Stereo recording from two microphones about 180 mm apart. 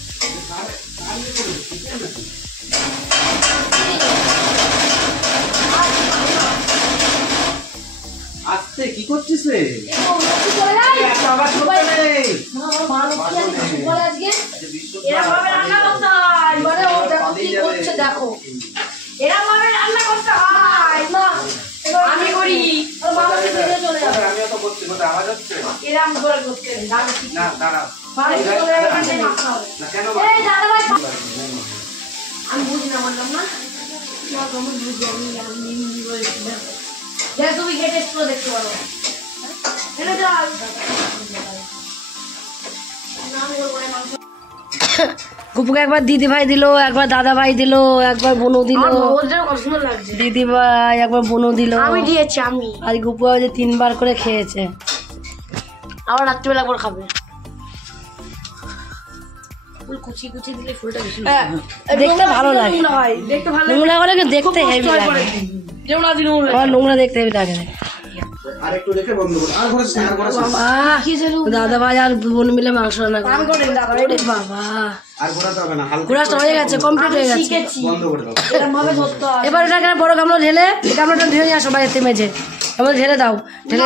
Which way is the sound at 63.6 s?
10° left (ahead or behind).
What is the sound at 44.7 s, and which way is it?
Cough, 5° left (ahead or behind).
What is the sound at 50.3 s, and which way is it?
Speech, centre (ahead or behind).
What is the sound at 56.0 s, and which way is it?
Speech, 10° right (ahead or behind).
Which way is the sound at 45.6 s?
10° left (ahead or behind).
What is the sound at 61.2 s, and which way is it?
Speech, 40° right (ahead or behind).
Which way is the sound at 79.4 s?
5° left (ahead or behind).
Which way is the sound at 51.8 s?
15° right (ahead or behind).